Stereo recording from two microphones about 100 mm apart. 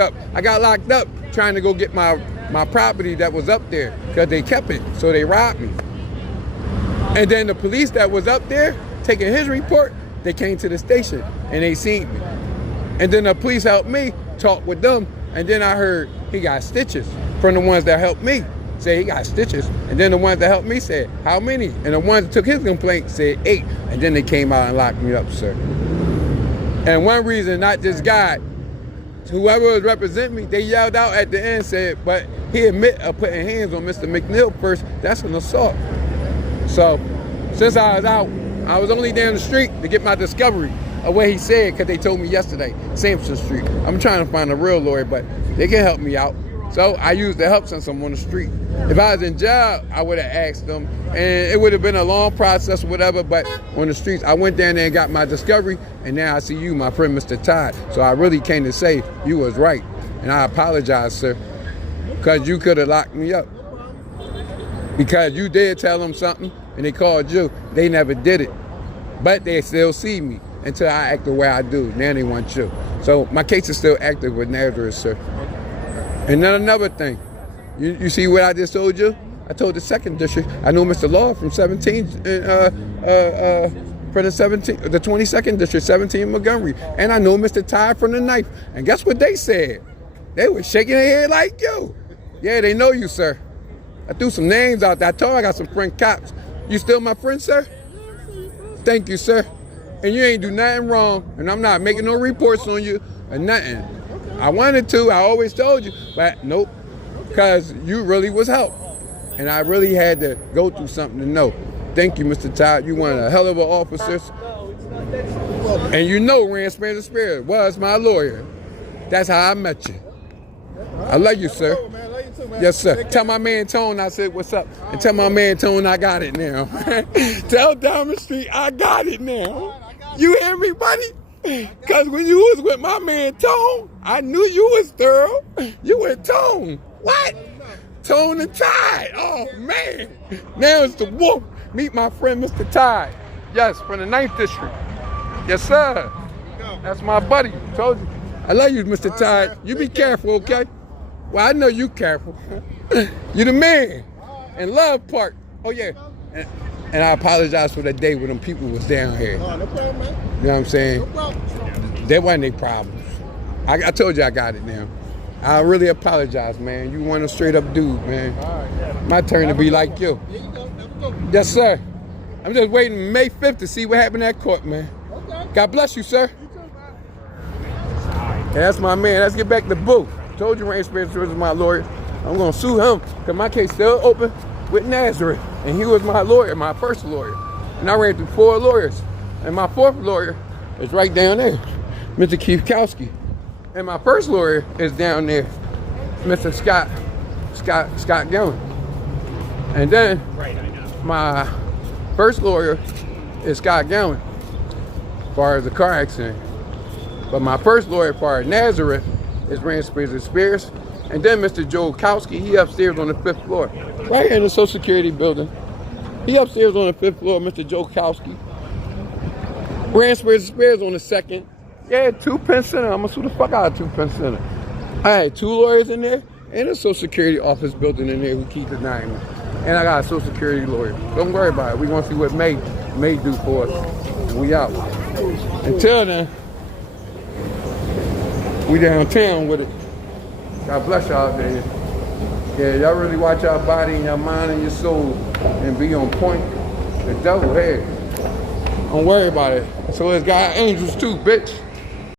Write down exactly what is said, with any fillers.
I got locked up trying to go get my, my property that was up there because they kept it, so they robbed me. And then the police that was up there taking his report, they came to the station and they seen me. And then the police helped me talk with them, and then I heard he got stitches from the ones that helped me. Say he got stitches, and then the ones that helped me said, how many? And the ones that took his complaint said eight, and then they came out and locked me up, sir. And one reason, not just God, whoever was representing me, they yelled out at the end, said, but he admit of putting hands on Mister McNeil first, that's an assault. So, since I was out, I was only down the street to get my discovery of what he said, because they told me yesterday, Sampson Street. I'm trying to find a real lawyer, but they can help me out. So I used the help since I'm on the street. If I was in jail, I would have asked them, and it would have been a long process or whatever, but on the streets, I went down there and got my discovery, and now I see you, my friend, Mister Todd. So I really came to say you was right, and I apologize, sir, because you could have locked me up. Because you did tell them something, and they called you. They never did it, but they still see me until I act the way I do. Now they want you. So my case is still active with Nazareth, sir. And then another thing, you, you see what I just told you? I told the second district, I know Mister Law from seventeen, uh, uh, uh, from the seventeenth, the twenty-second district, seventeen Montgomery. And I know Mister Todd from the ninth. And guess what they said? They were shaking their head like you. Yeah, they know you, sir. I threw some names out there. I told I got some friend cops. You still my friend, sir? Thank you, sir. And you ain't do nothing wrong, and I'm not making no reports on you or nothing. I wanted to, I always told you, but nope, because you really was help. And I really had to go through something to know. Thank you, Mister Todd. You one of the hell of an officers. And you know Rand Spencer Spirit was my lawyer. That's how I met you. I love you, sir. Yes, sir. Tell my man Tone I said what's up. And tell my man Tone I got it now. Tell Diamond Street I got it now. You hear me, buddy? Because when you was with my man Tone, I knew you was thorough. You with Tone. What? Tone and Tide. Oh, man. Now it's the wolf. Meet my friend, Mister Tide. Yes, from the ninth district. Yes, sir. That's my buddy. Told you. I love you, Mister Tide. You be careful, okay? Well, I know you careful. You the man. And Love Park. Oh, yeah. And, and I apologize for the day when them people was down here. Oh, no problem, man. You know what I'm saying? No problem. That wasn't their problems. I, I told you I got it now. I really apologize, man. You want a straight up dude, man. All right, yeah. My turn to be like you. There you go. Let's go. Yes, sir. I'm just waiting May fifth to see what happened at court, man. Okay. God bless you, sir. You too, man. Yeah, that's my man. Let's get back to Boo. Told you Rand Spencer was my lawyer. I'm going to sue him because my case still open with Nazareth. And he was my lawyer, my first lawyer. And I ran through four lawyers. And my fourth lawyer is right down there, Mister Kiefkowski. And my first lawyer is down there, Mister Scott, Scott, Scott Gillen. And then right, I know. My first lawyer is Scott Gillen, as far as the car accident. But my first lawyer, as far as Nazareth, is Rand Spencer Spears. And then Mister Joe Kowski, he upstairs on the fifth floor, right here in the Social Security building. He upstairs on the fifth floor, Mister Joe Kowski. Rand Spencer Spears on the second. Yeah, two Penn Center. I'm gonna sue the fuck out of two Penn Center. I had two lawyers in there and a Social Security office building in there who keep denying me. And I got a Social Security lawyer. Don't worry about it. We're gonna see what May May do for us. And we out. Until then, we downtown with it. God bless y'all there. Yeah, y'all really watch your body and your mind and your soul and be on point. The devil here. Don't worry about it. So it's got angels too, bitch.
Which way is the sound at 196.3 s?
15° left (ahead or behind).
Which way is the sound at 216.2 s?
85° left.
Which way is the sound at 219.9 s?
90° left.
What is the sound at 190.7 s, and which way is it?
Speech, 60° left (ahead or behind).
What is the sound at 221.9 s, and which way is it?
Speech, 15° left (ahead or behind).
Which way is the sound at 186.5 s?
5° left (ahead or behind).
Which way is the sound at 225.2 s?
60° left (ahead or behind).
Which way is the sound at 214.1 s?
90° left.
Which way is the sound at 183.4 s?
25° left (ahead or behind).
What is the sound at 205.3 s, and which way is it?
Speech, 10° left (ahead or behind).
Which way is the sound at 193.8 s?
5° left (ahead or behind).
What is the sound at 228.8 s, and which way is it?
Speech, 25° left (ahead or behind).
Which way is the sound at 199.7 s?
15° left (ahead or behind).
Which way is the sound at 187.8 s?
15° left (ahead or behind).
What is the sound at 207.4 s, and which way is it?
Speech, 15° left (ahead or behind).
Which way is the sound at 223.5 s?
30° left (ahead or behind).